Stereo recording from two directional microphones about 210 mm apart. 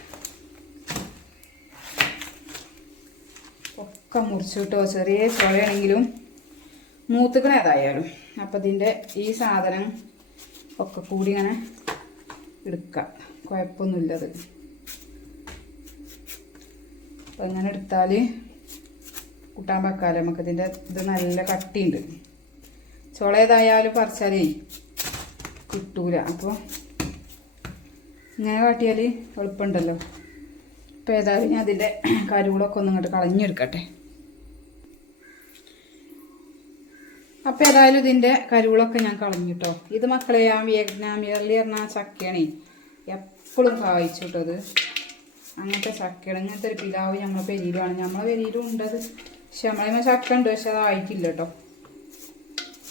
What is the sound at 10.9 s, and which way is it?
Speech, 40° left (ahead or behind).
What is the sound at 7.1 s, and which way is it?
A woman's voice, 55° left (ahead or behind).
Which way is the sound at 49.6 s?
45° left (ahead or behind).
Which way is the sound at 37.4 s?
45° left (ahead or behind).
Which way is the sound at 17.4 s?
35° left (ahead or behind).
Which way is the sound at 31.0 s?
50° left (ahead or behind).